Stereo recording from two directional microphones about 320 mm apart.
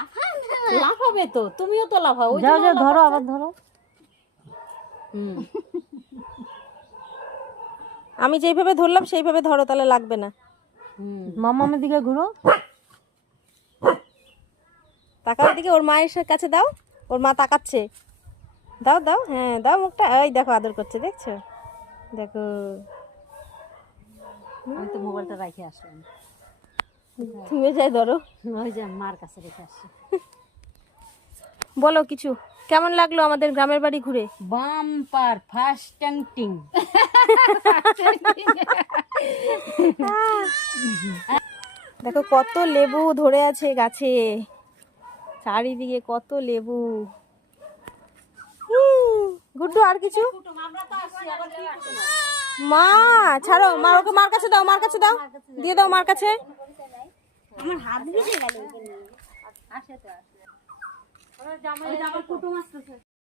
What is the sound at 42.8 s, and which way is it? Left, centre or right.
Speech, centre.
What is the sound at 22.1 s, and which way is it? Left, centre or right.
A woman's voice, centre.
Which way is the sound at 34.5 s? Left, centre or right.
Left.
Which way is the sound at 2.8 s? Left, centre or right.
Centre.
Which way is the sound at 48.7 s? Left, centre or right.
Centre.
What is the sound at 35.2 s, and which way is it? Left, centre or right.
A woman's voice, centre.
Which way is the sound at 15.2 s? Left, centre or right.
Centre.